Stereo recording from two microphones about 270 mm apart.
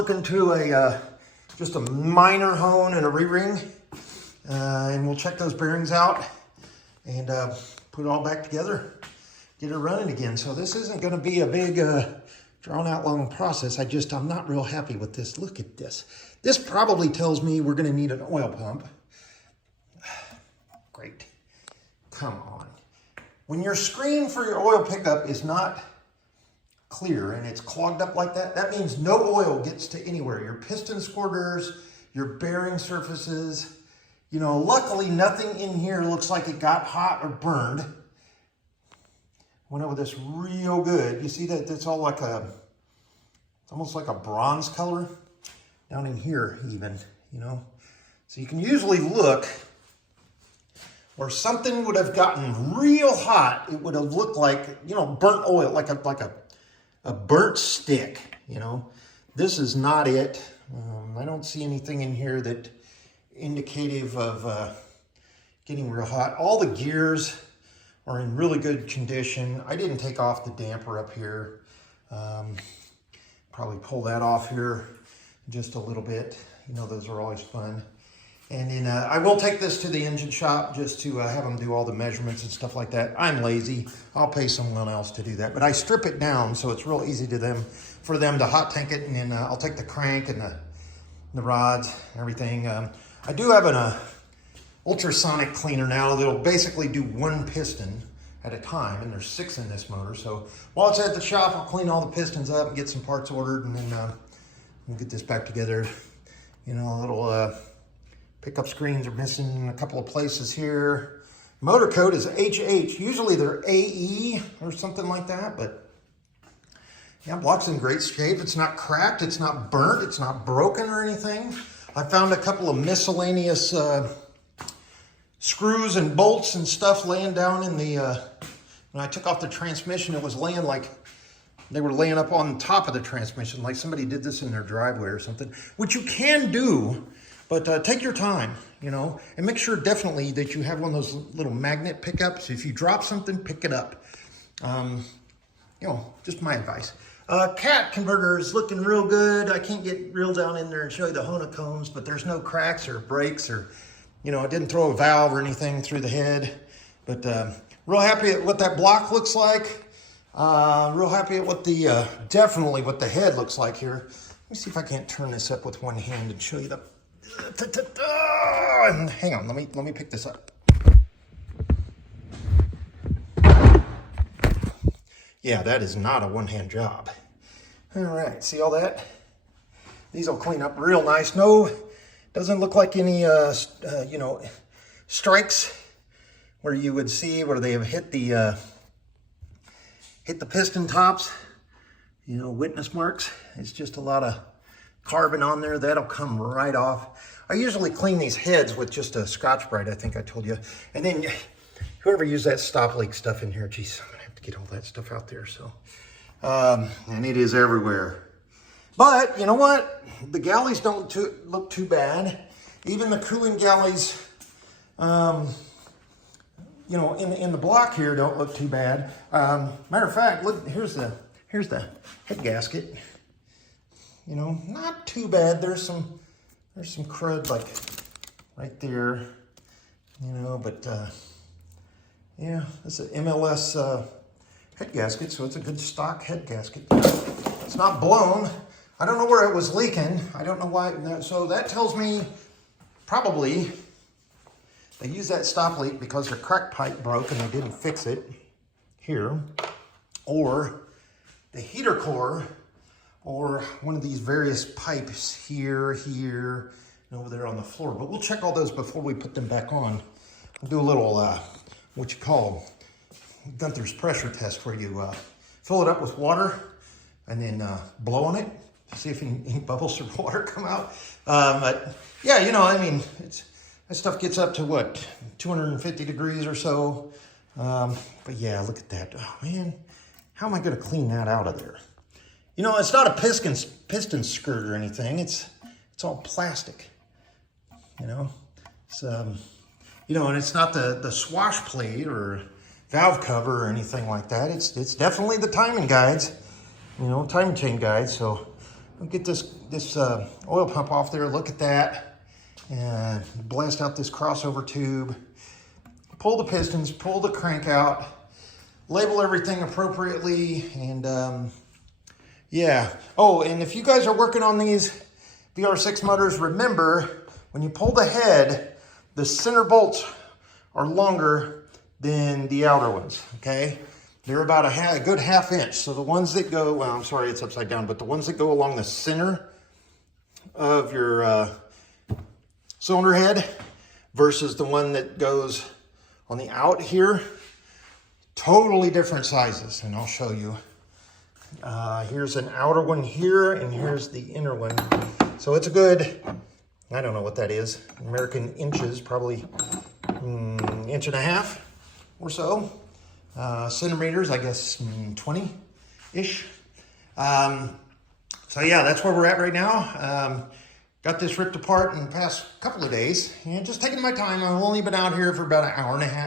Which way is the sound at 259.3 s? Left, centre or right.
Left.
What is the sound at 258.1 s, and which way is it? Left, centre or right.
Speech, centre.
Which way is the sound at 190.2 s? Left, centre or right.
Centre.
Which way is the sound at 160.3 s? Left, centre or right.
Centre.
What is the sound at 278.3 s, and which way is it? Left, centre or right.
Speech, left.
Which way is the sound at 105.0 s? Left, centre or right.
Centre.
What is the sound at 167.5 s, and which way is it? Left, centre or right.
Speech, centre.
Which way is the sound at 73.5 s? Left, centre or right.
Centre.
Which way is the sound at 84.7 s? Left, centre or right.
Left.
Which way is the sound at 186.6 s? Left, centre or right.
Centre.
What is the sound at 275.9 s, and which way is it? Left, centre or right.
Speech, left.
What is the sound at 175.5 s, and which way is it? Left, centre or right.
Speech, centre.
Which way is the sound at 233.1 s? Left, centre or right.
Centre.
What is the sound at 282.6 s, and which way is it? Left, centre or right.
A man's voice, centre.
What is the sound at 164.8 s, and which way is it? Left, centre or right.
Speech, centre.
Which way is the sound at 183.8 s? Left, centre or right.
Centre.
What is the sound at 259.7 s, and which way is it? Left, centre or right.
Speech, centre.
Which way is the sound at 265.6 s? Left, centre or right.
Centre.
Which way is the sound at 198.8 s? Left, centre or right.
Left.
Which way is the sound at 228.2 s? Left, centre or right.
Centre.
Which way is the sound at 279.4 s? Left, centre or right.
Centre.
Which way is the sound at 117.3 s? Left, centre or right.
Centre.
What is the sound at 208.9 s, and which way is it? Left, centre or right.
A man's voice, centre.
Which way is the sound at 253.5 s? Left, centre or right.
Centre.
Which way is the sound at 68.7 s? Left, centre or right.
Centre.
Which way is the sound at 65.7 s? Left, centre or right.
Centre.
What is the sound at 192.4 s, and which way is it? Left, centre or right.
A man's voice, centre.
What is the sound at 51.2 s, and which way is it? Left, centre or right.
Speech, centre.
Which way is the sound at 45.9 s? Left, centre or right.
Centre.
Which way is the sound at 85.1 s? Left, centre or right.
Centre.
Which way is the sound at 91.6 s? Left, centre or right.
Centre.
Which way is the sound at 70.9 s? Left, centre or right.
Centre.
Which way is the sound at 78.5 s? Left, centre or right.
Centre.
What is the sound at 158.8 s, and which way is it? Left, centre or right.
A man's voice, centre.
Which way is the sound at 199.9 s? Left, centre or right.
Centre.